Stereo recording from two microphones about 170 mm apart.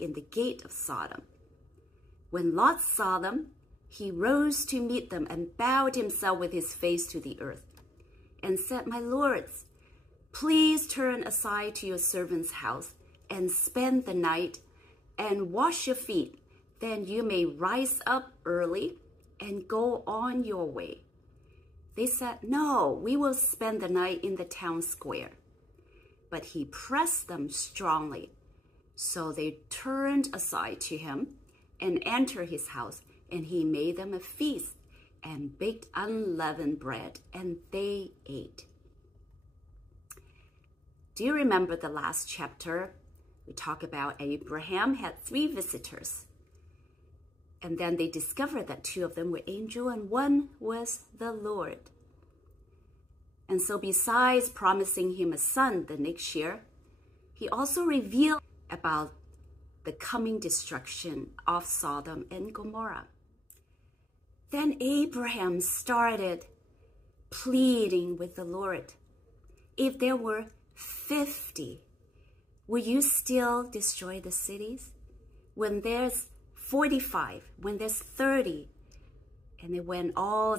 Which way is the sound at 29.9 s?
10° right (ahead or behind).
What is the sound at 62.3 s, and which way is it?
Speech, centre (ahead or behind).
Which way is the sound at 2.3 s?
15° right (ahead or behind).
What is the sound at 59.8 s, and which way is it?
A woman's voice, 15° right (ahead or behind).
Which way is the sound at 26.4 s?
15° right (ahead or behind).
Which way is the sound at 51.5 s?
10° right (ahead or behind).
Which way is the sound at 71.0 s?
15° right (ahead or behind).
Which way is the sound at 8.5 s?
15° right (ahead or behind).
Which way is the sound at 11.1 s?
15° right (ahead or behind).